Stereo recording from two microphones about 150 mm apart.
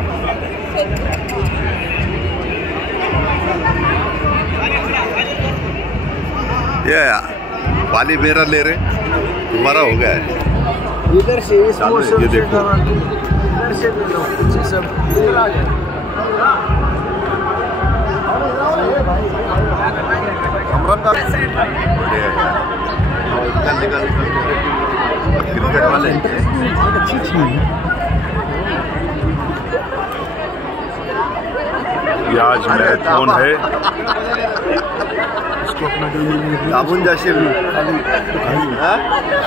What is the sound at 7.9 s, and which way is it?
Speech, 25° right (ahead or behind).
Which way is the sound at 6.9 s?
15° right (ahead or behind).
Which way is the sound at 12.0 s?
Centre (ahead or behind).